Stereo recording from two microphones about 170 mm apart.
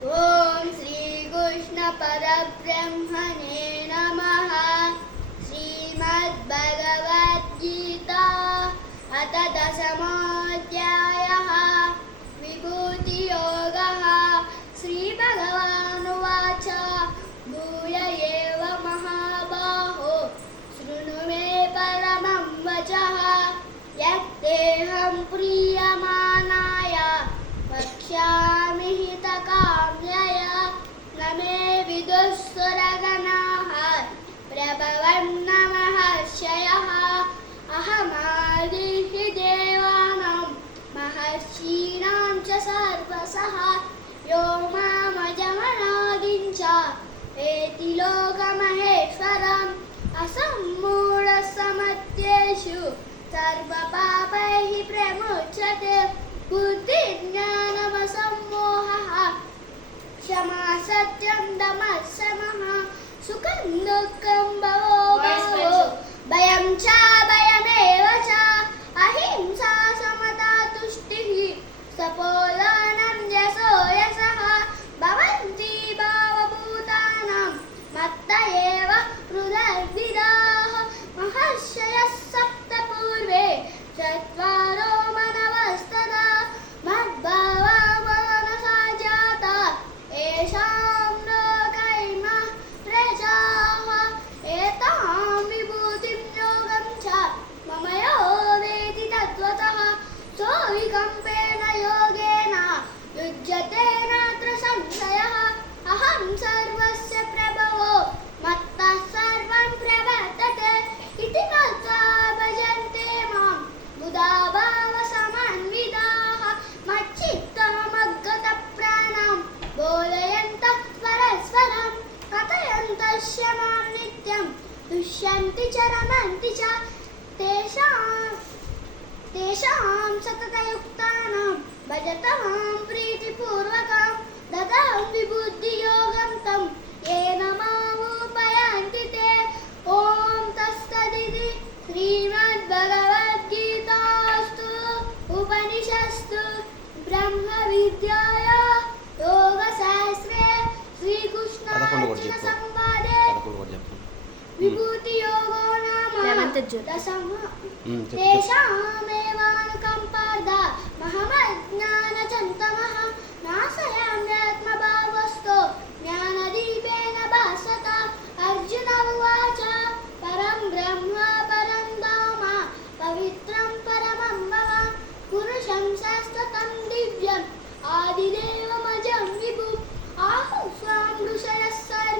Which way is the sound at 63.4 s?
25° left (ahead or behind).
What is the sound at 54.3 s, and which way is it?
Child singing, 20° left (ahead or behind).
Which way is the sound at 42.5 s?
30° left (ahead or behind).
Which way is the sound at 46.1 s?
25° left (ahead or behind).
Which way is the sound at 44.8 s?
25° left (ahead or behind).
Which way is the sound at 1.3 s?
25° left (ahead or behind).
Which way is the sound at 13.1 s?
25° left (ahead or behind).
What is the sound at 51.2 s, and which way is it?
Child singing, 20° left (ahead or behind).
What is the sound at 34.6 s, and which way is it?
Child singing, 30° left (ahead or behind).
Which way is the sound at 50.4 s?
25° left (ahead or behind).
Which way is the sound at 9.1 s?
25° left (ahead or behind).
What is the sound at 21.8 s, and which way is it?
Child singing, 25° left (ahead or behind).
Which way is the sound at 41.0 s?
30° left (ahead or behind).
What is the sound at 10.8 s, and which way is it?
Child singing, 25° left (ahead or behind).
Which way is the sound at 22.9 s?
25° left (ahead or behind).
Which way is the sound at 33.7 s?
30° left (ahead or behind).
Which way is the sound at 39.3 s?
25° left (ahead or behind).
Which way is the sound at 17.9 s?
25° left (ahead or behind).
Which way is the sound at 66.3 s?
25° left (ahead or behind).